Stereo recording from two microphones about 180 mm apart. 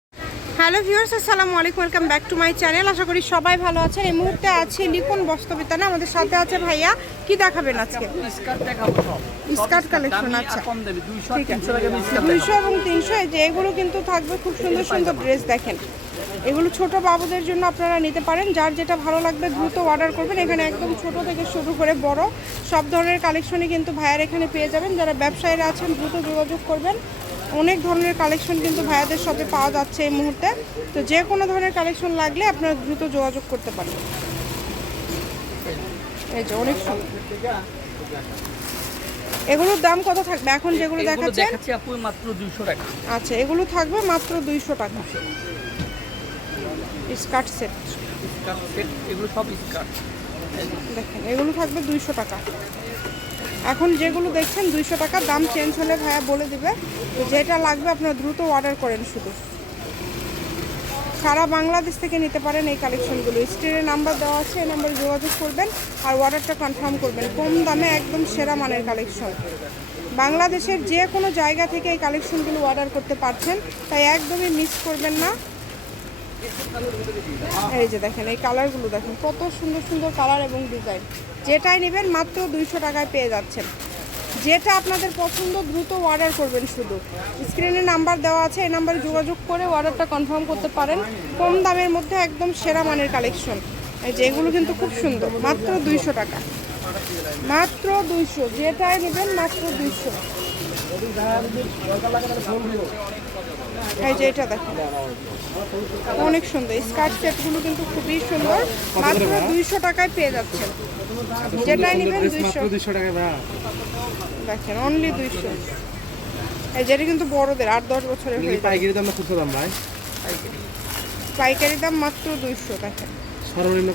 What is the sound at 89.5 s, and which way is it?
Speech, centre (ahead or behind).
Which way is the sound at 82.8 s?
15° left (ahead or behind).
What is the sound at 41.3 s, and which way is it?
Speech, centre (ahead or behind).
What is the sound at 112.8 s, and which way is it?
Speech, 55° right (ahead or behind).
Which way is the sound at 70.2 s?
15° left (ahead or behind).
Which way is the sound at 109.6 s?
Centre (ahead or behind).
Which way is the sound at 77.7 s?
15° left (ahead or behind).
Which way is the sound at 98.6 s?
15° right (ahead or behind).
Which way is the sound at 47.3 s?
5° right (ahead or behind).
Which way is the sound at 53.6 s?
5° right (ahead or behind).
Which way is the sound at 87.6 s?
15° left (ahead or behind).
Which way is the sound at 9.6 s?
20° right (ahead or behind).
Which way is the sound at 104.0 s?
Centre (ahead or behind).